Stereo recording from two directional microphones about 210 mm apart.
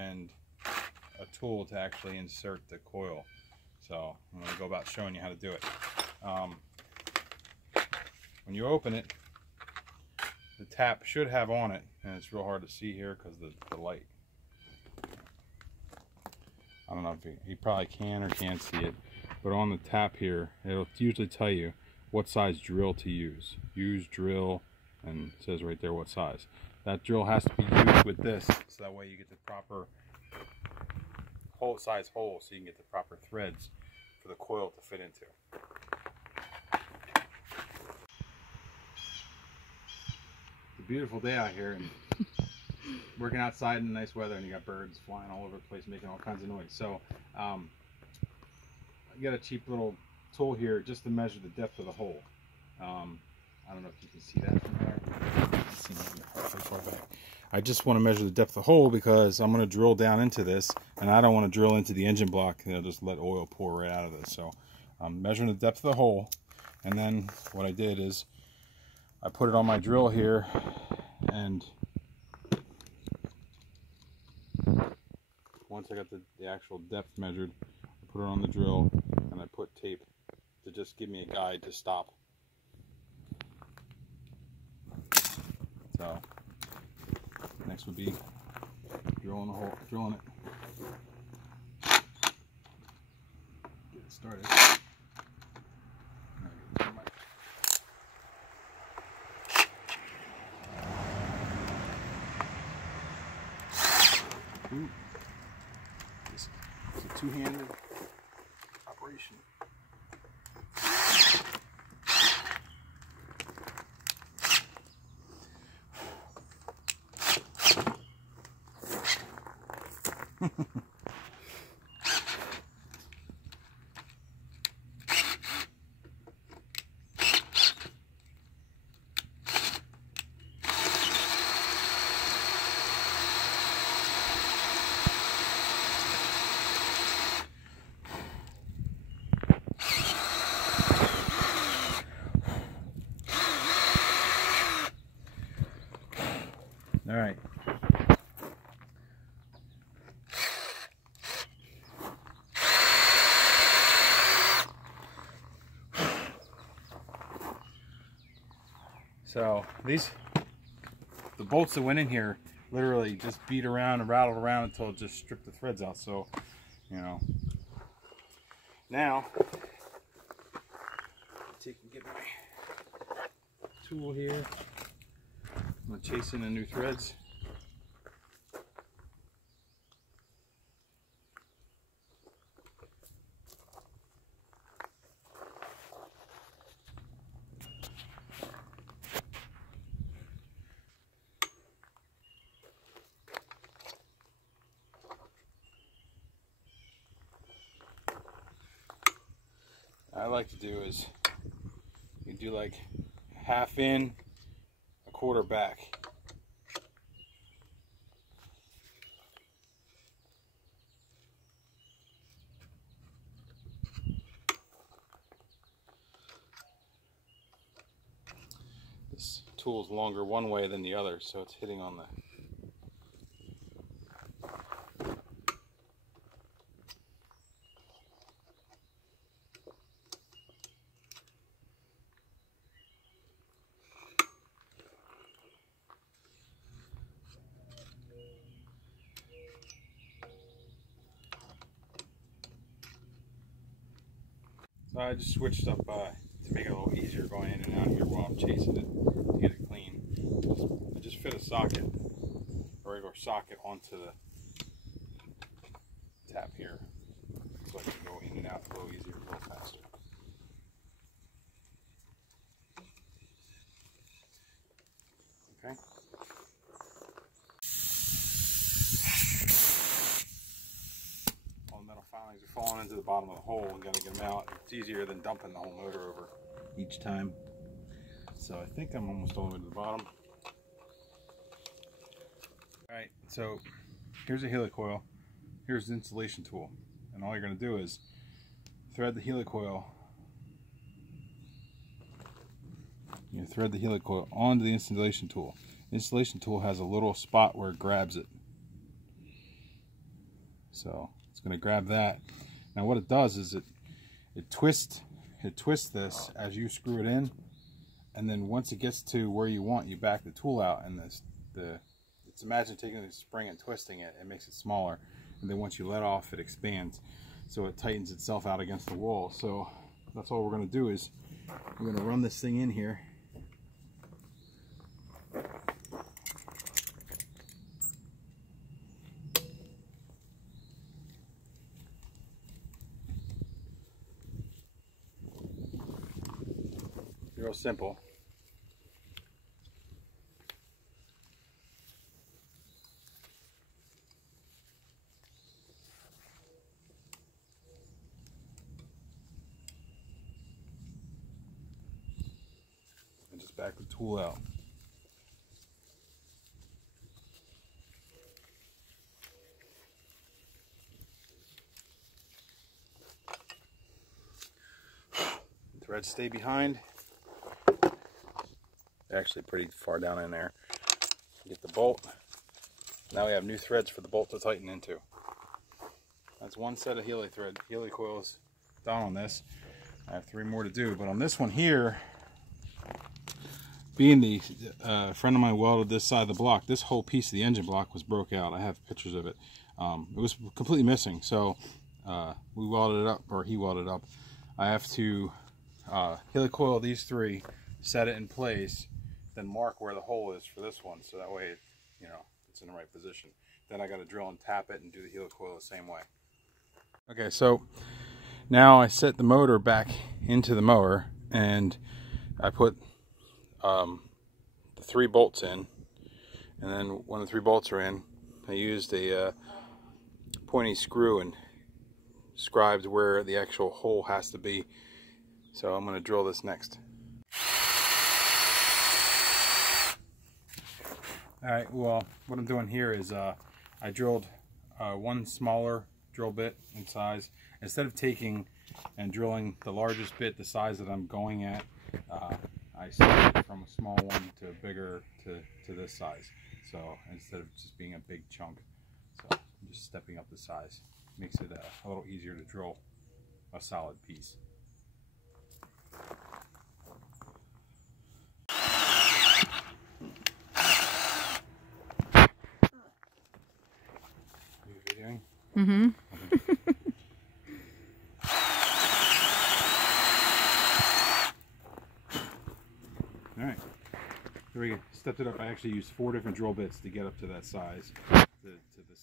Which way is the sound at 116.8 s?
5° right (ahead or behind).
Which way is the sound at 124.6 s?
5° left (ahead or behind).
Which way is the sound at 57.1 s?
45° right (ahead or behind).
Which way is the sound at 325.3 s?
5° right (ahead or behind).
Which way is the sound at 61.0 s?
35° right (ahead or behind).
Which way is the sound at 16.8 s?
15° right (ahead or behind).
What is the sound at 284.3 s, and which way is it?
Speech, 10° right (ahead or behind).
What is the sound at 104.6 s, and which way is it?
Bird, 5° left (ahead or behind).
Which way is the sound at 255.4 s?
Centre (ahead or behind).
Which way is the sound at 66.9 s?
35° right (ahead or behind).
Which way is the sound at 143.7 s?
15° left (ahead or behind).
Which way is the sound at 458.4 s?
5° left (ahead or behind).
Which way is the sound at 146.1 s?
15° left (ahead or behind).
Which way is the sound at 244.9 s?
10° right (ahead or behind).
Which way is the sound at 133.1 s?
10° left (ahead or behind).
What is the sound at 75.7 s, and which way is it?
Speech, 20° right (ahead or behind).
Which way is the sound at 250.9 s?
5° right (ahead or behind).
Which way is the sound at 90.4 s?
5° left (ahead or behind).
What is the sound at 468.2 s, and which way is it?
Drill, 5° left (ahead or behind).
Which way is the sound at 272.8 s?
10° right (ahead or behind).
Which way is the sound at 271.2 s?
15° right (ahead or behind).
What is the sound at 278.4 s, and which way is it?
Speech, 5° right (ahead or behind).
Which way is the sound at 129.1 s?
5° left (ahead or behind).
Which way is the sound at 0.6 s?
Centre (ahead or behind).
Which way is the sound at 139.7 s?
10° left (ahead or behind).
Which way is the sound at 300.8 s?
25° right (ahead or behind).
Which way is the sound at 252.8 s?
5° right (ahead or behind).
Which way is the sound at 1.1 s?
10° right (ahead or behind).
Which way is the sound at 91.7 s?
Centre (ahead or behind).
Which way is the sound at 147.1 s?
Centre (ahead or behind).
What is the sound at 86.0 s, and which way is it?
Speech, 15° right (ahead or behind).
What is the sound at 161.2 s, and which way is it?
Speech, 5° right (ahead or behind).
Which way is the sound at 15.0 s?
5° left (ahead or behind).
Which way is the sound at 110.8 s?
10° right (ahead or behind).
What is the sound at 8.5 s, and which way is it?
Speech, 10° right (ahead or behind).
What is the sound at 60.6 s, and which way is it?
Speech, 20° right (ahead or behind).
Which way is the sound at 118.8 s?
5° right (ahead or behind).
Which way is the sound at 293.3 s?
15° right (ahead or behind).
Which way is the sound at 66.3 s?
15° right (ahead or behind).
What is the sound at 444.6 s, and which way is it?
Speech, 10° right (ahead or behind).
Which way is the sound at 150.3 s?
Centre (ahead or behind).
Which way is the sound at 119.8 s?
10° right (ahead or behind).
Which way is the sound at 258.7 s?
10° left (ahead or behind).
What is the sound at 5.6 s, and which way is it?
Typing, centre (ahead or behind).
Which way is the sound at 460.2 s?
Centre (ahead or behind).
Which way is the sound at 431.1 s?
5° right (ahead or behind).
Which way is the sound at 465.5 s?
5° left (ahead or behind).